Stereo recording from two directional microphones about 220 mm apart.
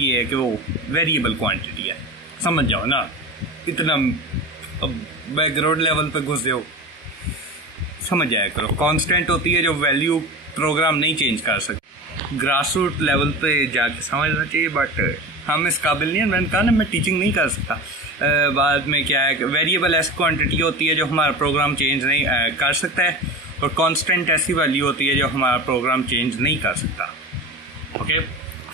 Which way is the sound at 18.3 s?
15° left (ahead or behind).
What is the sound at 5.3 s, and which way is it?
A man's voice, 20° left (ahead or behind).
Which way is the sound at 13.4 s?
5° left (ahead or behind).